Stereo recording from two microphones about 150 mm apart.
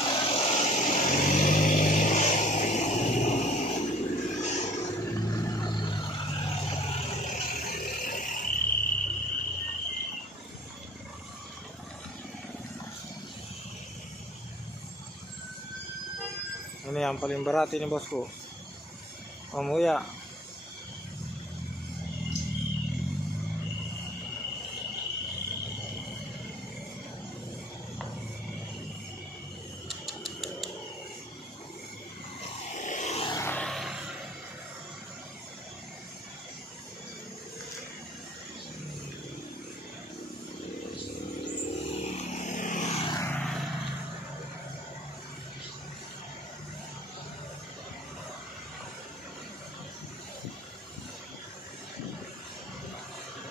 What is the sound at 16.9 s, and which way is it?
Speech, 5° left (ahead or behind).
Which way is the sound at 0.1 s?
40° left (ahead or behind).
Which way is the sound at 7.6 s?
65° left (ahead or behind).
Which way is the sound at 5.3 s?
30° left (ahead or behind).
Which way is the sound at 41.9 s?
45° left (ahead or behind).